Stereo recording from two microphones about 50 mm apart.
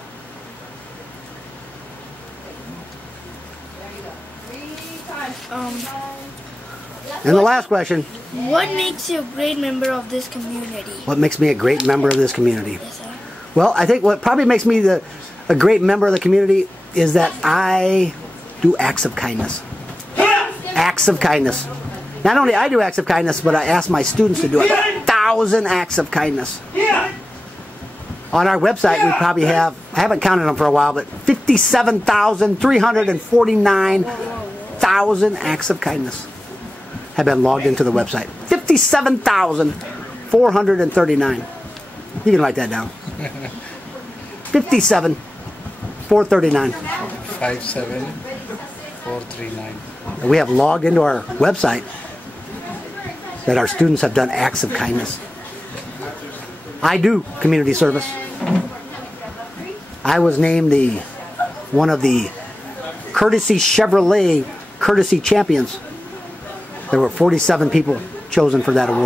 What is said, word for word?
Um, and the last question. What makes you a great member of this community? What makes me a great member of this community? Yes, sir. Well, I think what probably makes me the, a great member of the community is that I do acts of kindness. Acts of kindness. Not only I do acts of kindness, but I ask my students to do a thousand acts of kindness. On our website, we probably have, I haven't counted them for a while, but fifty-seven thousand three hundred forty-nine thousand acts of kindness have been logged into the website. fifty-seven thousand four hundred thirty-nine. You can write that down. fifty-seven four thirty-nine. five seven four three nine. We have logged into our website that our students have done acts of kindness. I do community service. I was named the one of the Courtesy Chevrolet Courtesy Champions. There were forty-seven people chosen for that award.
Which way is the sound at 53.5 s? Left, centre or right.
Centre.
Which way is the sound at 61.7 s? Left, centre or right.
Centre.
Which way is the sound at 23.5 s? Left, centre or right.
Centre.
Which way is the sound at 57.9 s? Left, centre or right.
Centre.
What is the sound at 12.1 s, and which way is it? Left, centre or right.
Speech, centre.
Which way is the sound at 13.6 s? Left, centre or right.
Centre.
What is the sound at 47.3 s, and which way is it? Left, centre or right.
Speech, left.